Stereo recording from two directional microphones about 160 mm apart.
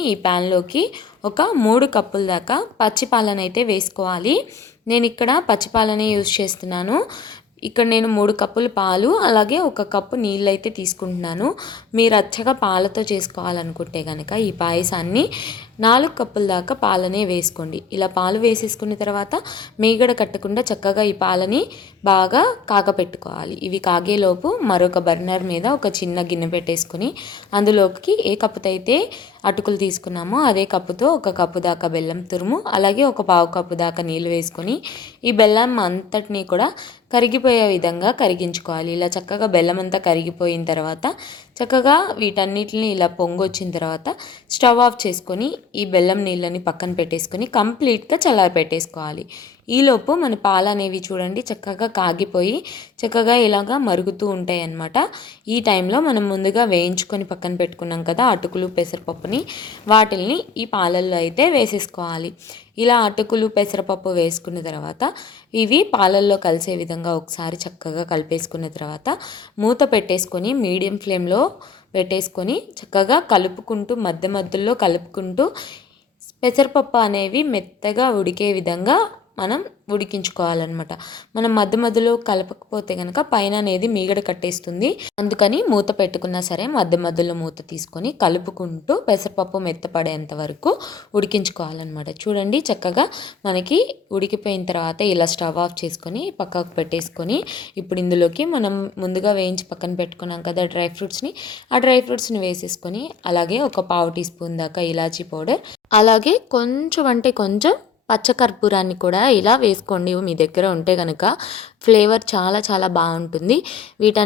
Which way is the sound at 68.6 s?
30° left (ahead or behind).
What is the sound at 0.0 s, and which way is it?
A woman's voice, 30° left (ahead or behind).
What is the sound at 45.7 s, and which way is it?
Speech, 30° left (ahead or behind).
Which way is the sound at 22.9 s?
30° left (ahead or behind).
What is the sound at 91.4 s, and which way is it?
A woman's voice, 30° left (ahead or behind).